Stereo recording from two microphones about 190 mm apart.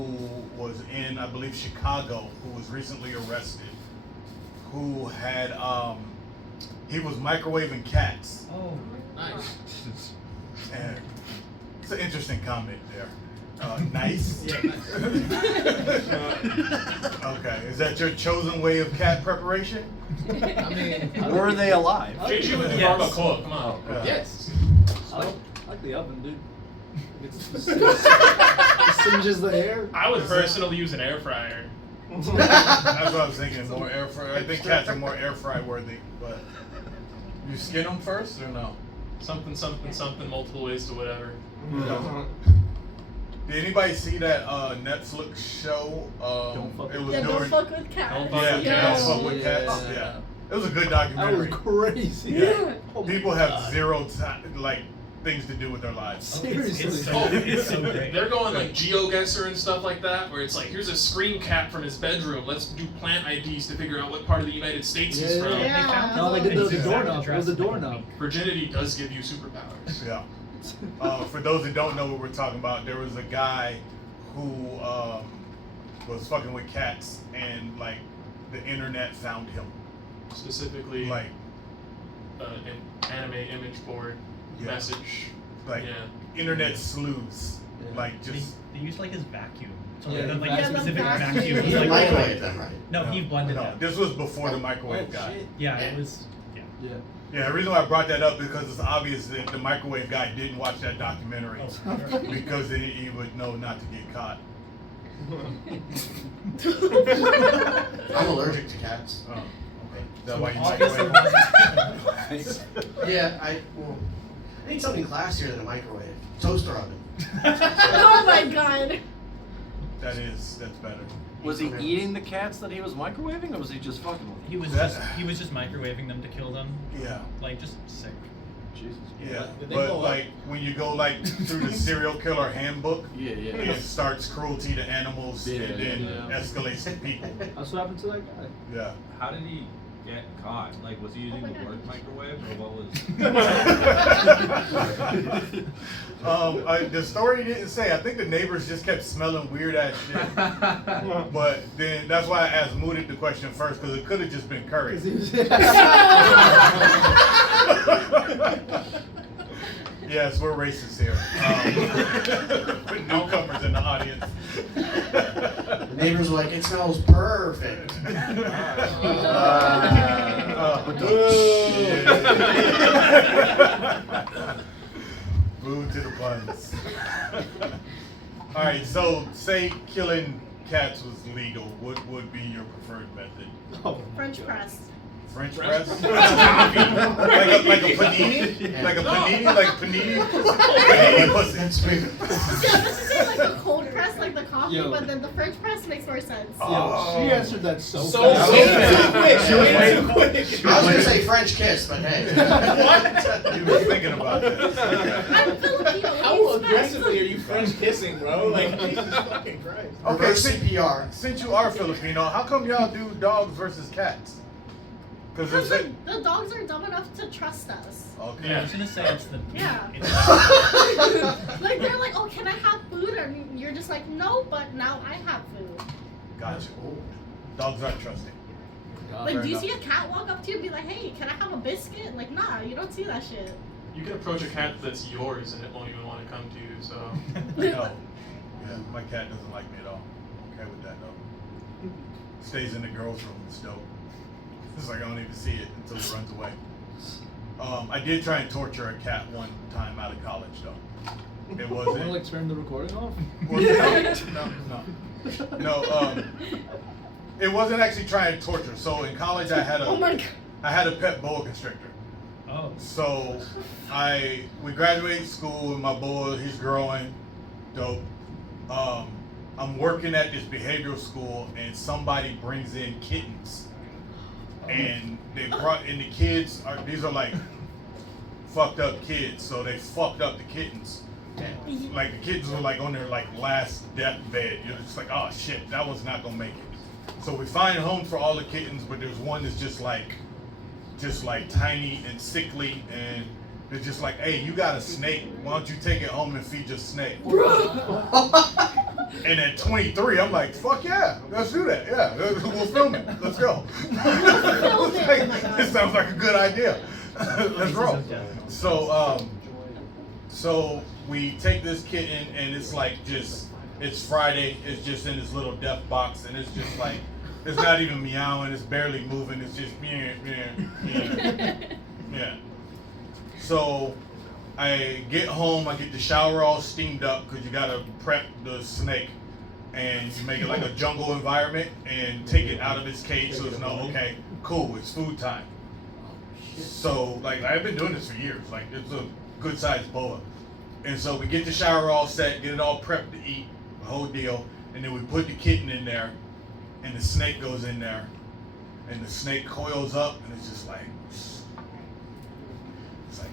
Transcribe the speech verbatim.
who was in, I believe, Chicago, who was recently arrested, who had, um, he was microwaving cats. Oh, nice. And it's an interesting comment there. Uh, nice? Yeah, nice. uh, okay, is that your chosen way of cat preparation? I mean, were they alive? She, she was the yes. cook. Come on. Uh, yes. I like, I like the oven, dude. It singes the hair. I would personally use an air fryer. That's what I was thinking. More air fryer. I think cats are more air fry worthy. But you skin them first or no? Something, something, something. Multiple ways to whatever. Mm-hmm. Did anybody see that uh, Netflix show? Um, don't fuck it was yeah, don't fuck with cats. Don't fuck yeah, with cats. Don't fuck with yeah. cats. Yeah. It was a good documentary. That was crazy. Yeah. yeah. Oh People have God. zero time, like things to do with their lives. Seriously. It's so, it's so great. They're going like GeoGuessr and stuff like that, where it's like, here's a scream cat from his bedroom. Let's do plant I Ds to figure out what part of the United States yeah. he's from. Yeah. They found no, they did the, the doorknob. It was the doorknob. Virginity does give you superpowers. Yeah. Uh, for those that don't know what we're talking about, there was a guy who um, was fucking with cats, and like the internet found him. Specifically, like uh, an anime image board yeah. message, like yeah. internet sleuths, yeah. like just. They, they used like his vacuum. So yeah, like, like a specific vacuum. vacuum. He like, microwaved them, right? No, no, he blended no, them. This was before oh, the microwave oh, guy. Shit. Yeah, it was. Yeah. Yeah. Yeah, the reason why I brought that up is because it's obvious that the microwave guy didn't watch that documentary oh, because he, he would know not to get caught. I'm allergic to cats. Oh, okay. Is that so why you microwave? Yeah, I well, I need something classier than a microwave. Toaster oven. Oh my god. That is, that's better. Was he eating the cats that he was microwaving, or was he just fucking with them? He was that, just he was just microwaving them to kill them. Yeah. Like just sick. Jesus. Yeah. But, but like up? when you go like through the serial killer handbook, yeah, yeah. it starts cruelty to animals yeah, and then yeah. escalates to people. That's what happened to that guy. Yeah. How did he get caught? Like, was he using oh the word microwave, or what was? um, I, the story didn't say. I think the neighbors just kept smelling weird ass shit. But then that's why I asked Moody the question first, because it could have just been curry. Yes, we're racist here. Um, with newcomers in the audience. The neighbors were like, it smells perfect. Uh, uh, Move to the puns. All right, so say killing cats was legal. What would be your preferred method? Oh, French press. French press? like, a, like a panini? Yeah. Like a panini? Like panini? Panini pussy. Yeah, let's just say like a cold press, like the coffee, Yo. but then the French press makes more sense. Oh. Yo, she answered that so, so fast. So fast. She was way too quick. I was going to say French kiss, but hey. What? You were thinking about this. I'm Filipino. How aggressively are you French kissing, bro? Like, Jesus fucking Christ. Okay, C P R. Since you are Filipino, how come y'all do dogs versus cats? Because the, the dogs are dumb enough to trust us. Okay. Yeah, I was gonna say it's the yeah. It's like they're like, oh, can I have food? And you're just like, no, but now I have food. Gotcha. Ooh. Dogs aren't trusting. God, like, do you enough. see a cat walk up to you and be like, hey, can I have a biscuit? Like, nah, you don't see that shit. You can approach a cat that's yours and it won't even want to come to you. So. No. Yeah, my cat doesn't like me at all. I'm okay with that though. Stays in the girls' room. It's dope. It's like I don't even see it until it runs away. Um, I did try and torture a cat one time out of college, though. It wasn't. Want to like turn the recording off? Yeah. No, no, no. Um, it wasn't actually trying to torture. So in college, I had a, oh my God. I had a pet boa constrictor. Oh. So I we graduated school, and my boa, he's growing, dope. Um, I'm working at this behavioral school, and somebody brings in kittens. And they brought and the kids are these are like fucked up kids, so they fucked up the kittens. Damn. Like the kids were like on their like last deathbed. You're just like, oh shit, that one's not gonna make it. So we find homes for all the kittens, but there's one that's just like just like tiny and sickly, and they're just like, hey, you got a snake, why don't you take it home and feed your snake? And at twenty-three, I'm like, fuck yeah, let's do that. Yeah, we'll film it. Let's go. Like, this sounds like a good idea. Let's roll. So, um, so we take this kitten, and it's like just, it's Friday. It's just in this little death box, and it's just like, it's not even meowing. It's barely moving. It's just yeah, yeah, yeah, yeah. So I get home, I get the shower all steamed up because you gotta prep the snake, and you make it like a jungle environment and take it out of its cage so it's no, okay, cool, it's food time. So like I've been doing this for years, like it's a good sized boa. And so we get the shower all set, get it all prepped to eat, the whole deal, and then we put the kitten in there, and the snake goes in there, and the snake coils up, and it's just like,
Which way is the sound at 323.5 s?
15° left (ahead or behind).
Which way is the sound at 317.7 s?
15° left (ahead or behind).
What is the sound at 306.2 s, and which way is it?
Speech, 15° left (ahead or behind).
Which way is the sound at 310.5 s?
10° left (ahead or behind).